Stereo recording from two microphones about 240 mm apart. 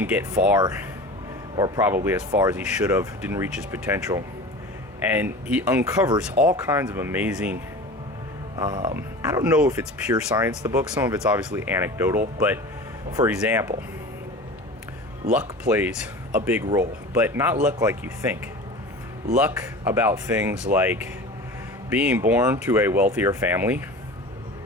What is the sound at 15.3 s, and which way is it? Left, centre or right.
Speech, centre.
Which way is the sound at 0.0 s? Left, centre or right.
Centre.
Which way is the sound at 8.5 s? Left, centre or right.
Centre.